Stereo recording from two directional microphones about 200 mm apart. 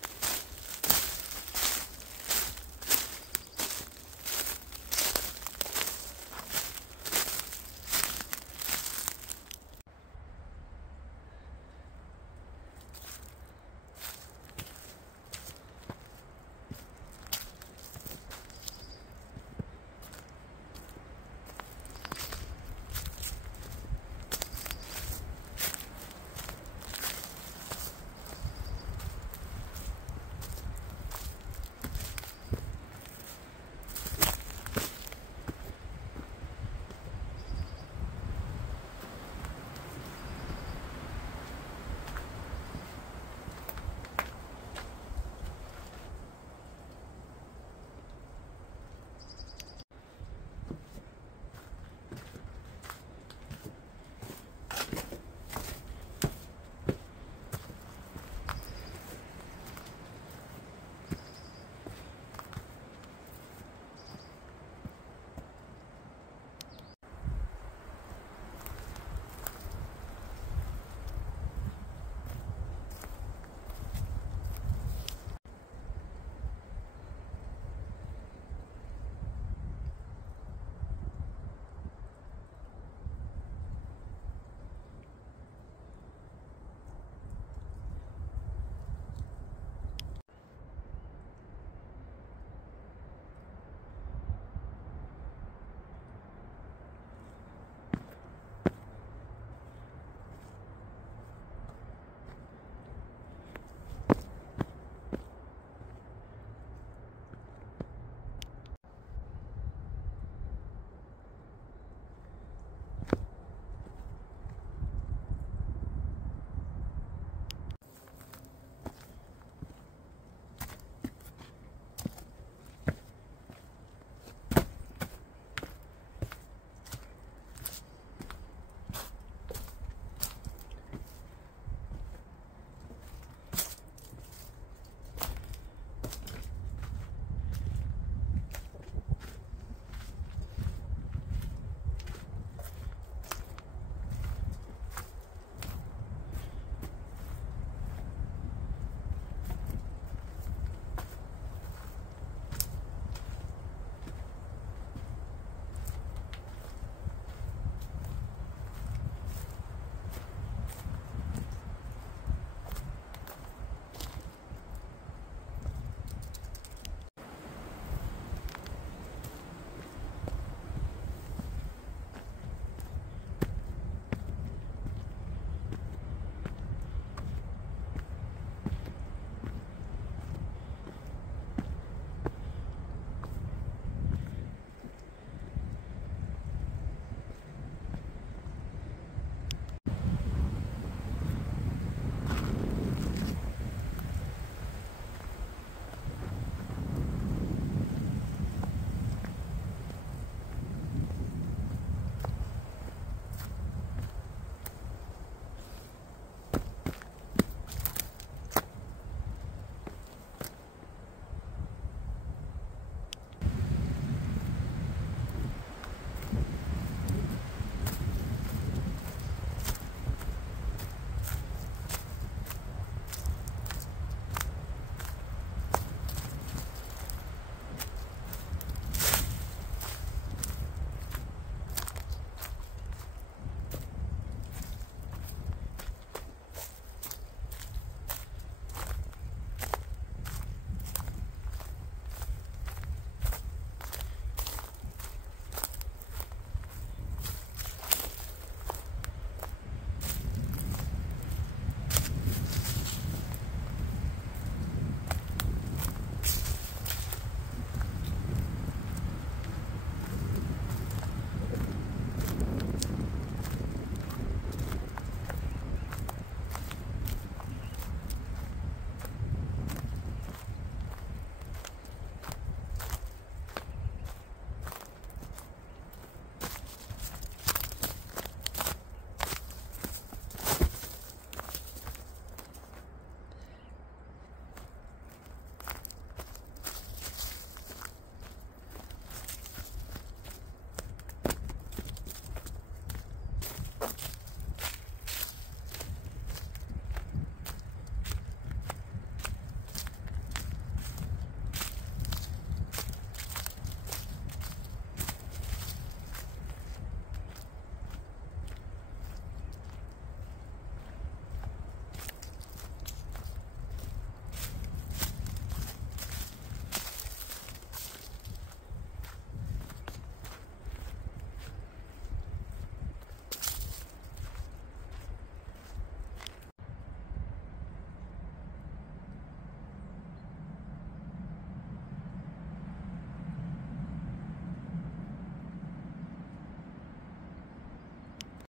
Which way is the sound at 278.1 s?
Centre (ahead or behind).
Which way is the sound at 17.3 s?
5° left (ahead or behind).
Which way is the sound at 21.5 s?
Centre (ahead or behind).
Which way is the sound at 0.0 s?
Centre (ahead or behind).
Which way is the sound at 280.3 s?
Centre (ahead or behind).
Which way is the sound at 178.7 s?
5° right (ahead or behind).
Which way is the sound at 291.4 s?
10° left (ahead or behind).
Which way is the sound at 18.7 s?
5° left (ahead or behind).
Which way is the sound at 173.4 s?
Centre (ahead or behind).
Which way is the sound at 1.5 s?
Centre (ahead or behind).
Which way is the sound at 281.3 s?
30° right (ahead or behind).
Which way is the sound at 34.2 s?
10° right (ahead or behind).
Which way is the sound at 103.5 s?
5° right (ahead or behind).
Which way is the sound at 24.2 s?
Centre (ahead or behind).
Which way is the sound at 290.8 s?
Centre (ahead or behind).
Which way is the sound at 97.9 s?
Centre (ahead or behind).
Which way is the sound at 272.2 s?
5° right (ahead or behind).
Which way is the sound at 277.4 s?
5° left (ahead or behind).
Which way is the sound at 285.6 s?
10° left (ahead or behind).